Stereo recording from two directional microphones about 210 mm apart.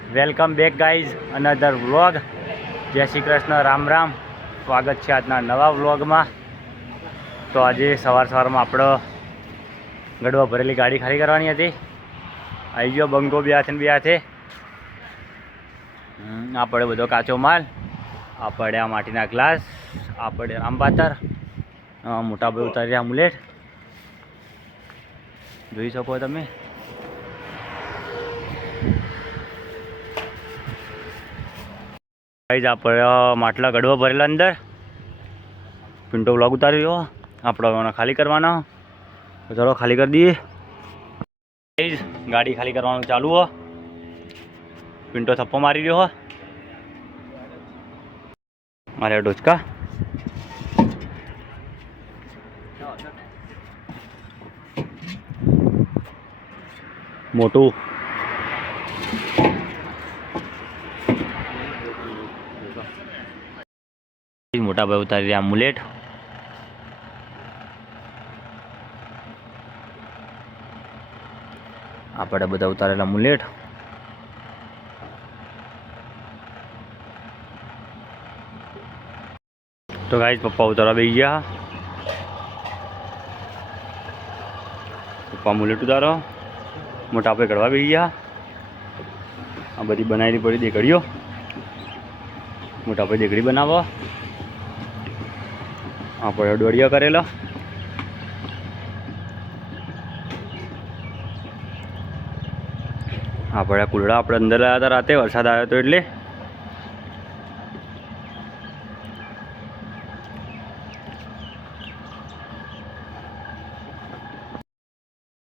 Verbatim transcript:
Welcome back guys, another vlog. જય શ્રી કૃષ્ણ, રામ રામ. સ્વાગત છે આજના નવા વ્લોગમાં. તો આજે સવાર સવારમાં આપણે ગડવા ભરેલી ગાડી ખાલી કરવાની હતી. આવી ગયો બંગો બે હાથે ને બે હાથે. આ પડે બધો કાચો માલ, આ પડ્યા માટીના ગ્લાસ, આ પડે આંબાતર, મોટા ભાઈ ઉતારી રહ્યા મુલેટ જોઈ શકો તમે. આપણે માટલા ગડવા ભરેલા અંદર પિન્ટો બ્લોગ ઉતાર્યો. આપણે ખાલી કરવાનો, ચલો ખાલી કરી દઈએ. ગાડી ખાલી કરવાનું ચાલુ હો. પિન્ટો થપ્પો મારી રહ્યો હો મારે ડોચકા. મોટું મોટા ભાઈ ઉતારી રહ્યા મુલેટ. આપણે બધા ઉતારેલા મુલેટ. તો ગાઈસ પપ્પા ઉતારવા બેસી ગયા. પપ્પા મુલેટ ઉતારો, મોટા ભાઈ કડવા બેસી ગયા. આ બધી બનાવેલી પડી દેકડીઓ. મોટા ભાઈ દેકડી બનાવો. આપણે દોડિયો કરેલો. આપણે કુલડા આપણે અંદર લાવ્યા હતા રાતે, વરસાદ આવ્યો હતો એટલે.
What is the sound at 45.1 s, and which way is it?
Speech, centre (ahead or behind).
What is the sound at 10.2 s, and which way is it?
Speech, 5° left (ahead or behind).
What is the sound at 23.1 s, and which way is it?
Speech, 15° left (ahead or behind).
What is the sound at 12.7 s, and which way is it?
Speech, 15° left (ahead or behind).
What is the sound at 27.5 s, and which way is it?
Vehicle, 5° left (ahead or behind).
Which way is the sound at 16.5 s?
10° left (ahead or behind).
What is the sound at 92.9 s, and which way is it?
Speech, 10° left (ahead or behind).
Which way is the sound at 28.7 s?
65° left (ahead or behind).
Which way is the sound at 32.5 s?
5° left (ahead or behind).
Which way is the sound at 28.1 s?
25° left (ahead or behind).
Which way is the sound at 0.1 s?
15° left (ahead or behind).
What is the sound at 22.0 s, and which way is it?
Speech, 10° left (ahead or behind).